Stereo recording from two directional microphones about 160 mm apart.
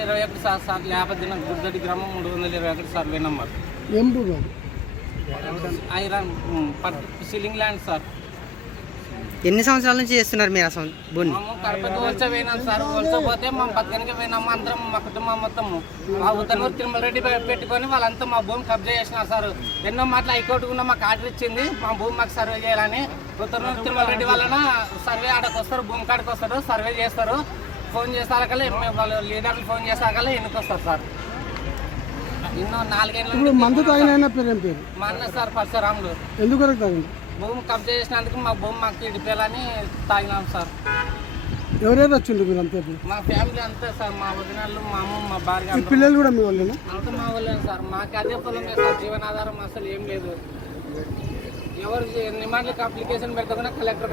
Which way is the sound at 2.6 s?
30° right (ahead or behind).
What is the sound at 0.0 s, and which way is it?
Speech, 30° right (ahead or behind).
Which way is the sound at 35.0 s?
35° right (ahead or behind).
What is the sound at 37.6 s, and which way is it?
Speech, 30° right (ahead or behind).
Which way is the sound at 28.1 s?
30° right (ahead or behind).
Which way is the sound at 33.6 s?
45° left (ahead or behind).